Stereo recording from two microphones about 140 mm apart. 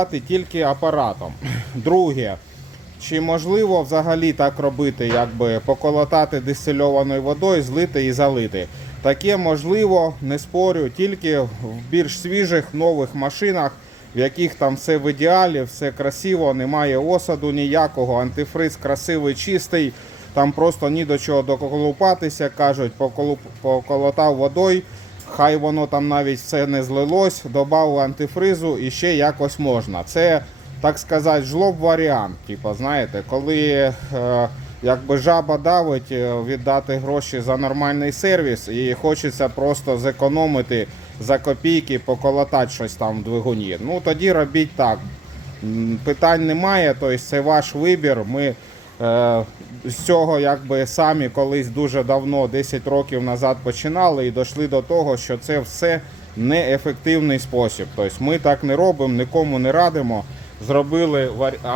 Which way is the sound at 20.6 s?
25° right (ahead or behind).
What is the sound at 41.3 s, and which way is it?
Speech, 20° right (ahead or behind).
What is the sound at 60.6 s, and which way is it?
Speech, 10° right (ahead or behind).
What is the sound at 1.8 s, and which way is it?
Speech, 25° right (ahead or behind).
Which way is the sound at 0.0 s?
20° right (ahead or behind).